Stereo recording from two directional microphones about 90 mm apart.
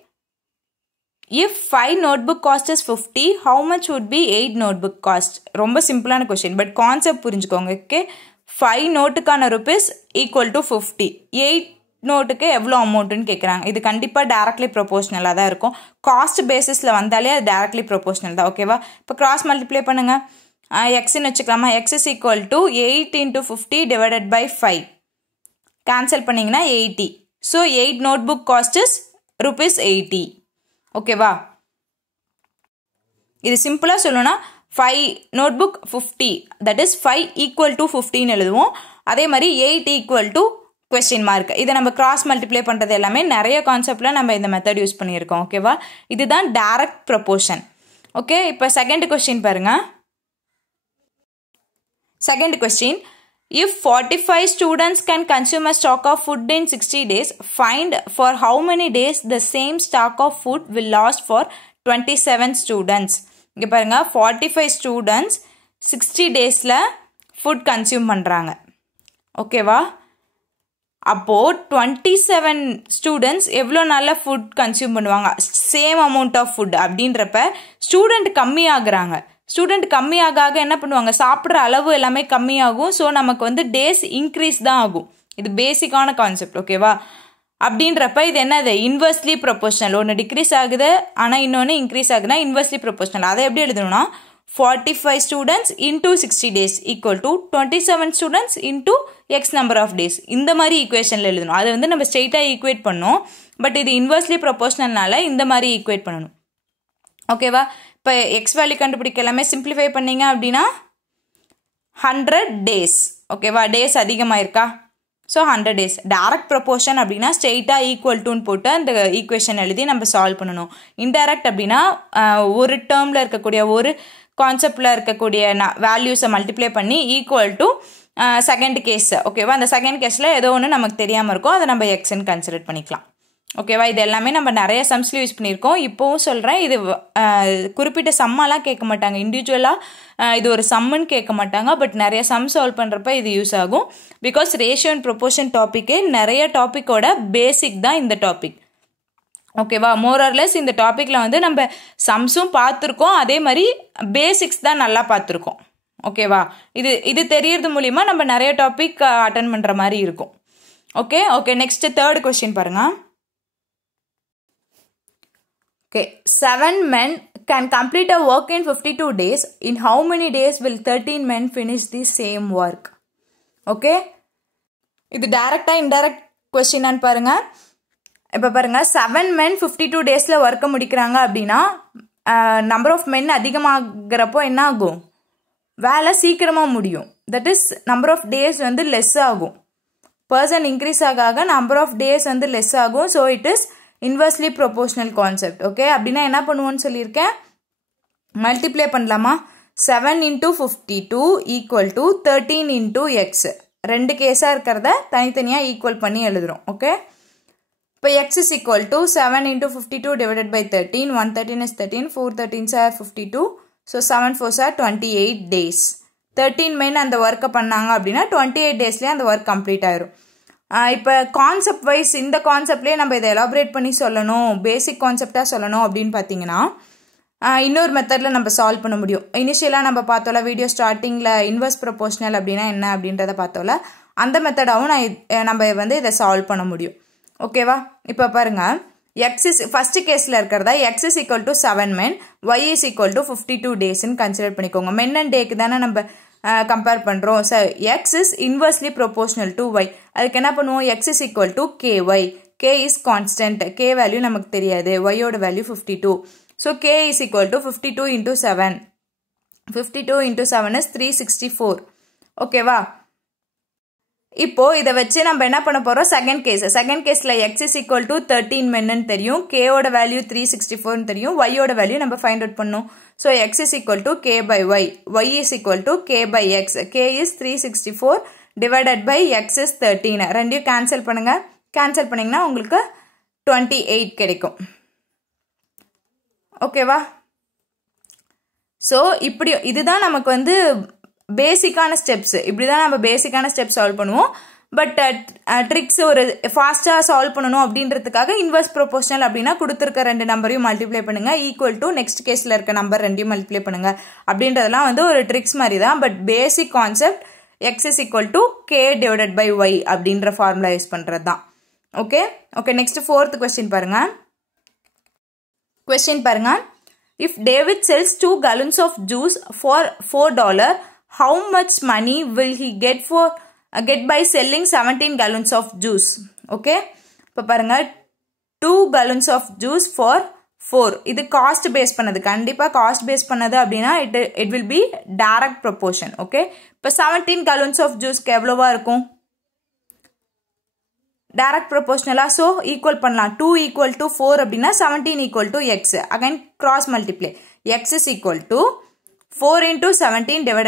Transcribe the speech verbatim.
If five notebook cost is fifty, how much would be eight notebook cost? ரொம்ப சிம்பிளான question, but concept புரிஞ்சுக்கோங்க. Okay, five நோட்டுக்கான rupees equal to fifty. eight நோட்டுக்கு எவ்வளோ அமௌண்ட்னு கேட்குறாங்க. இது கண்டிப்பாக directly ப்ரொபோஷனலாக தான் இருக்கும். காஸ்ட் பேசிஸில் வந்தாலே அது டைரக்ட்லி ப்ரொபோஷனல் தான். ஓகேவா? இப்போ கிராஸ் மல்டிப்ளை பண்ணுங்கள். எக்ஸ்ன்னு வச்சுக்கலாமா? X is equal to eight into fifty divided by five. Cancel பண்ணிங்கன்னா eighty. So eight notebook cost is rupees eighty. ஓகேவா? இது சிம்பிளாக சொல்லணும்னா five notebook fifty, that is five equal to ஃபிஃப்டின்னு எழுதுவோம். அதே மாதிரி eight equal to question mark. இதை நம்ம கிராஸ் மல்டிப்ளை பண்ணுறது எல்லாமே நிறைய கான்செப்டில் நம்ம இந்த மெத்தட் யூஸ் பண்ணியிருக்கோம். ஓகேவா? இதுதான் டைரக்ட் ப்ரொபோர்ஷன். ஓகே, இப்போ செகண்ட் கொஸ்டின் பாருங்கள். Second question, if forty-five students can consume a stock of food in sixty days, find for how many days the same stock of food will last for twenty-seven students. இங்கே பாருங்க, forty-five students sixty daysல food consume பண்ணுறாங்க. ஓகேவா? அப்போது twenty-seven students எவ்வளோ நாளில் food consume பண்ணுவாங்க? Same amount of food அப்படின்றப்ப student கம்மியாகிறாங்க. Student கம்மியாக என்ன பண்ணுவாங்க? சாப்பிட்ற அளவு எல்லாமே கம்மியாகும். ஸோ நமக்கு வந்து டேஸ் இன்க்ரீஸ் தான் ஆகும். இது பேசிக்கான கான்செப்ட். ஓகேவா? அப்படின்றப்ப இது என்னது? Inversely proportional. ஒன்று டிக்ரீஸ் ஆகுது ஆனால் இன்னொன்று இன்க்ரீஸ் ஆகுதுன்னா இன்வெர்ஸ்லி ப்ரொபோஷனல். அதை எப்படி எழுதணும்னா forty five students into sixty days equal to twenty seven students into X number of days. இந்த மாதிரி ஈக்குவேஷனில் எழுதணும். அதை வந்து நம்ம ஸ்ட்ரெயிட்டாக ஈக்குவேட் பண்ணோம். பட் இது இன்வெர்ஸ்லி ப்ரொபோஷனல்னால இந்த மாதிரி ஈக்குவேட் பண்ணணும். ஓகேவா? இப்போ எக்ஸ் வேல்யூ கண்டுபிடிக்க எல்லாமே சிம்பிளிஃபை பண்ணிங்க அப்படின்னா ஹண்ட்ரட் டேஸ். ஓகேவா? டேஸ் அதிகமாக இருக்கா? So hundred days. Direct proportion அப்படின்னா ஸ்ட்ரெயிட்டாக ஈக்குவல் டுன்னு போட்டு அந்த ஈக்குவேஷன் எழுதி நம்ம சால்வ் பண்ணணும். இன்டைரக்ட் அப்படின்னா ஒரு டேர்மில் இருக்கக்கூடிய ஒரு கான்செப்டில் இருக்கக்கூடிய வேல்யூஸை மல்டிப்ளை பண்ணி ஈக்குவல் டு செகண்ட் கேஸ். ஓகேவா? அந்த செகண்ட் கேஸில் ஏதோ ஒன்று நமக்கு தெரியாமல் இருக்கும், அதை நம்ம எக்ஸ்ன்னு கன்சிடர் பண்ணிக்கலாம். ஓகேவா? இது எல்லாமே நம்ம நிறைய சம்ஸ்ல யூஸ் பண்ணியிருக்கோம். இப்போவும் சொல்கிறேன், இது குறிப்பிட்ட சம்மெல்லாம் கேட்க மாட்டாங்க. இண்டிவிஜுவலாக இது ஒரு சம்முன்னு கேட்க மாட்டாங்க. பட் நிறைய சம் சால்வ் பண்ணுறப்ப இது யூஸ் ஆகும். பிகாஸ் ரேஷியோ அண்ட் ப்ரொபோர்ஷன் டாப்பிக்கே நிறைய டாப்பிக்கோட பேசிக் தான் இந்த டாபிக். ஓகேவா? மோர் ஆர் லெஸ் இந்த டாப்பிக்கில் வந்து நம்ம சம்ஸும் பார்த்துருக்கோம், அதே மாதிரி பேசிக்ஸ் தான் நல்லா பார்த்துருக்கோம். ஓகேவா? இது இது தெரியறது மூலிமா நம்ம நிறைய டாபிக் அட்டன் பண்ணுற மாதிரி இருக்கும். Okay okay next third question பாருங்கள். Okay, seven men can complete a work in fifty-two days. In how many days will thirteen men finish the same work? Okay, இது டைரக்டா இன்டைரக்ட் கொஸ்டின் பாருங்க. இப்போ பாருங்க seven மென் fifty two டேஸில் ஒர்க்கை முடிக்கிறாங்க அப்படின்னா நம்பர் ஆஃப் மென் அதிகமாகிறப்போ என்ன ஆகும், வேலை சீக்கிரமாக முடியும். That is number of days வந்து லெஸ் ஆகும். பர்சன் இன்க்ரீஸ் ஆக ஆக நம்பர் ஆஃப் டேஸ் வந்து லெஸ் ஆகும். So it is inversely proportional concept. Okay, அப்படின்னா என்ன பண்ணுவோன்னு சொல்லியிருக்கேன், மல்டிப்ளை பண்ணலாமா. Seven into fifty two equal to thirteen into X. ரெண்டு கேஸாக இருக்கிறத தனித்தனியாக ஈக்குவல் பண்ணி எழுதுகிறோம். ஓகே, இப்போ x is equal to seven into fifty-two divided by thirteen. one thirteen is thirteen. four thirteens are fifty-two. So seven fours are twenty-eight days. thirteen men அந்த ஒர்க்கை பண்ணாங்க அப்படின்னா twenty-eight டேஸ்லேயே அந்த ஒர்க் கம்ப்ளீட் ஆயிரும். இப்போ கான்செப்ட் வைஸ் இந்த கான்செப்ட்லேயே நம்ம இதை எலாபரேட் பண்ணி சொல்லணும், பேசிக் கான்செப்டாக சொல்லணும் அப்படின்னு பார்த்தீங்கன்னா இன்னொரு மெத்தடில் நம்ம சால்வ் பண்ண முடியும். இனிஷியலாக நம்ம பார்த்தோம்ல வீடியோ ஸ்டார்டிங்கில் இன்வெர்ஸ் ப்ரொபோர்ஷனல் அப்படின்னா என்ன அப்படின்றத பார்த்தோம்ல, அந்த மெத்தடாகவும் நான் நம்ம வந்து இதை சால்வ் பண்ண முடியும். ஓகேவா, இப்போ பாருங்க எக்ஸ் இஸ் ஃபர்ஸ்ட் கேஸில் இருக்கிறதா X is equal to seven men, Y is equal to fifty two டேஸ்ன்னு consider பண்ணிக்கோங்க. மென் அண்ட் டேக்கு தானே நம்ம கம்பேர் பண்ணுறோம். So X is inversely proportional to Y. அதுக்கு என்ன பண்ணுவோம், X is equal to K Y. K is constant, K value நமக்கு தெரியாது, ஒய்யோட value fifty two. So K is equal to fifty two into seven. Fifty two into seven is three sixty four. ஓகேவா, இப்போ இதை வச்சு நம்ம என்ன பண்ண போறோம், செகண்ட் கேஸ். செகண்ட் கேஸ்ல X is equal to thirteen மென்னு தெரியும், கேயோட வேல்யூ த்ரீ சிக்ஸ்டி ஃபோர்னு தெரியும், ஒய்யோட வேல்யூ நம்ம ஃபைண்ட் அவுட் பண்ணணும். So X is equal to K by Y, Y is equal to K by X. K is three sixty four divided by X is thirteen. ரெண்டையும் cancel பண்ணுங்க. Cancel பண்ணீங்கன்னா உங்களுக்கு twenty eight கிடைக்கும். ஓகேவா, so இப்படி இதுதான் நமக்கு வந்து பேசிக்கான ஸ்டெப்ஸ். இப்படி தான் நம்ம பேசிக்கான ஸ்டெப்ஸ் சால்வ் பண்ணுவோம். பட் ட்ரிக்ஸ் ஒரு ஃபாஸ்ட்டாக சால்வ் பண்ணணும் அப்படின்றதுக்காக இன்வெர்ஸ் ப்ரொபோர்ஷனல் அப்படின்னா கொடுத்துருக்க ரெண்டு நம்பரையும் மல்டிப்ளை பண்ணுங்க, ஈக்குவல் டு நெக்ஸ்ட் கேஸில் இருக்க நம்பர் ரெண்டையும் மல்டிப்ளை பண்ணுங்க அப்படின்றதெல்லாம் வந்து ஒரு ட்ரிக்ஸ் மாதிரி தான். But basic concept X is equal to K divided by Y அப்படின்ற ஃபார்முலா யூஸ் பண்ணுறது தான். Okay okay next fourth question பாருங்க. கொஸ்டின் பாருங்க, if David sells two gallons of juice for four dollars, how much money will he get for uh, get by selling seventeen gallons of juice? Okay, இப்போ பாருங்க two gallons of juice for four. இது cost base பண்ணது, கண்டிப்பா cost base பண்ணது அப்படின்னா it it will be direct proportion. Okay, இப்போ seventeen gallons of juice எவ்வளவா இருக்கும், direct proportional. So equal பண்ணலாம், two equal to four அப்படின்னா seventeen equal to x. Again cross multiply, x is equal to four into seventeen divided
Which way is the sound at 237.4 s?
30° left (ahead or behind).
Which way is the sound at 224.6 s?
30° left (ahead or behind).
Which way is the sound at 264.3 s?
30° left (ahead or behind).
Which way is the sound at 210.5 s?
40° left (ahead or behind).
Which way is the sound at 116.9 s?
25° left (ahead or behind).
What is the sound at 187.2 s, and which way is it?
A woman's voice, 20° left (ahead or behind).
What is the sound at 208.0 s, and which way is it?
Speech, 40° left (ahead or behind).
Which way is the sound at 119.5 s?
20° left (ahead or behind).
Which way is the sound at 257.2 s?
30° left (ahead or behind).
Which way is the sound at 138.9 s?
10° left (ahead or behind).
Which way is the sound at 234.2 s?
30° left (ahead or behind).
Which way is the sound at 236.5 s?
15° left (ahead or behind).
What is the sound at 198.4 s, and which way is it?
Speech, 35° left (ahead or behind).